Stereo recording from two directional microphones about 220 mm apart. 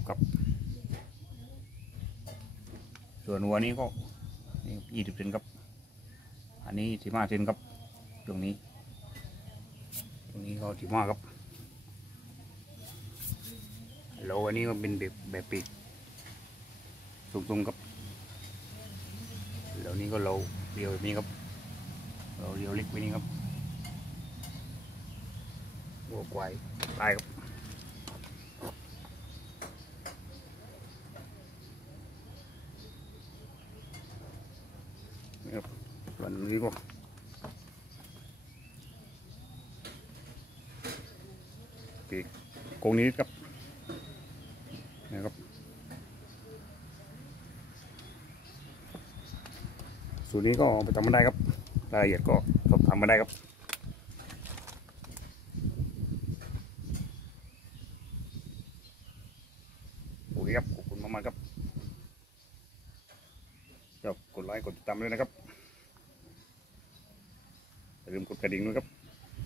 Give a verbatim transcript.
ครับส่วนหัวนี้ก็นี่ยี่สิบเซนครับอันนี้สิบห้าเซนครับตรงนี้ตรงนี้ก็สิบห้าครับแล้วอันนี้ก็เป็นแบบแบบปีกสูงๆครับแล้วนี้ก็เราเรียวแบบนี้ครับเราเรียวเล็กไปนี้ครับวัวควายได้ครับนี่ครับส่วนนี้ก็ปีกโกงนี้ครับนะครับส่วนนี้ก็ไปทำมาได้ครับรายละเอียดก็สอบถามมาได้ครับโอเคครับขอบคุณมากๆครับอย่ากดไลค์กดติดตามด้วยนะครับอย่าลืมกดกระดิ่งด้วยครับ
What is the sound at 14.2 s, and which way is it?
Speech, centre (ahead or behind).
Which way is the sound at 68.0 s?
5° left (ahead or behind).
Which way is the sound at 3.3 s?
Centre (ahead or behind).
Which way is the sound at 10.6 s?
Centre (ahead or behind).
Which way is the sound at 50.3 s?
20° left (ahead or behind).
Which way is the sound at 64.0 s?
5° left (ahead or behind).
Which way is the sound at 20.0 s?
Centre (ahead or behind).